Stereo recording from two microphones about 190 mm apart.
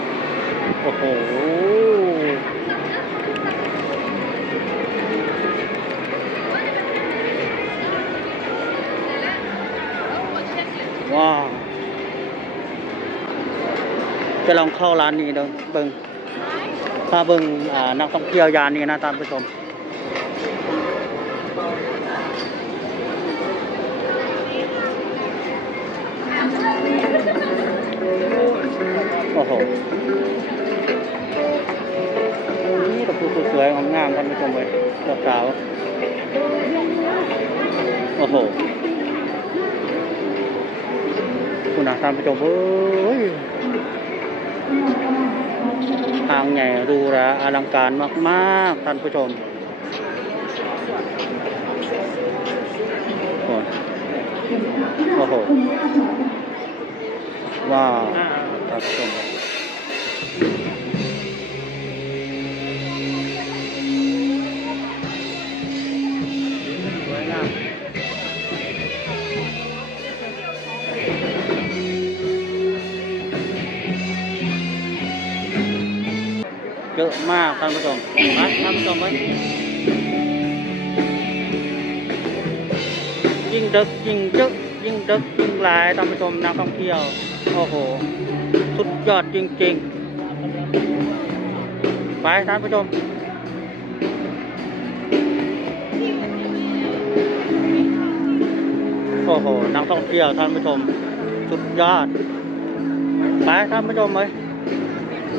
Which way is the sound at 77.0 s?
20° right (ahead or behind).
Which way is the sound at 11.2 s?
30° right (ahead or behind).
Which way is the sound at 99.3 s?
20° right (ahead or behind).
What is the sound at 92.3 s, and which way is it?
Speech, 20° right (ahead or behind).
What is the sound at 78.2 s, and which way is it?
Speech, 50° right (ahead or behind).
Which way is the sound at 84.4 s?
25° right (ahead or behind).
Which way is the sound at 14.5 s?
35° right (ahead or behind).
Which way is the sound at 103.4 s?
25° right (ahead or behind).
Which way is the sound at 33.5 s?
20° right (ahead or behind).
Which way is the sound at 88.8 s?
25° right (ahead or behind).